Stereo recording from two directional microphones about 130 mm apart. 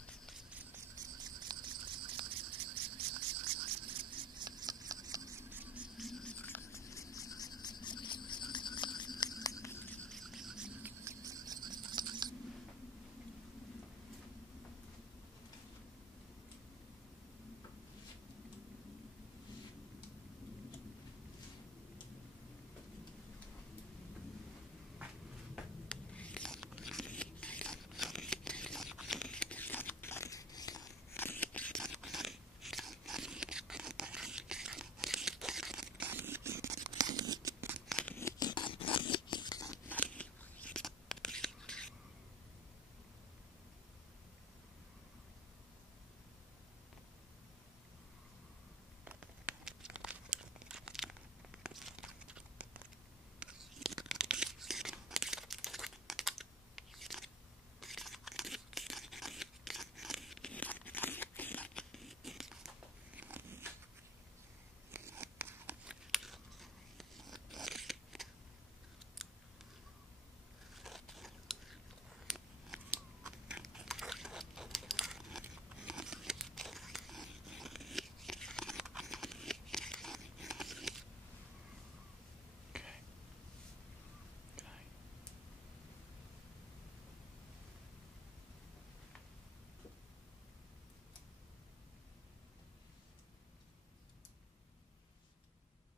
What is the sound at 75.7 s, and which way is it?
Biting, 5° right (ahead or behind).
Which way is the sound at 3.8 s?
40° right (ahead or behind).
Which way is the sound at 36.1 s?
15° right (ahead or behind).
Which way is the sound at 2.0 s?
45° right (ahead or behind).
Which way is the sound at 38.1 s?
20° left (ahead or behind).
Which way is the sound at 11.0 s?
25° right (ahead or behind).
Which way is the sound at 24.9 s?
5° right (ahead or behind).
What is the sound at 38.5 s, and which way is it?
Scissors, 40° left (ahead or behind).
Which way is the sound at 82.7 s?
5° right (ahead or behind).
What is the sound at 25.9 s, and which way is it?
Writing, 10° left (ahead or behind).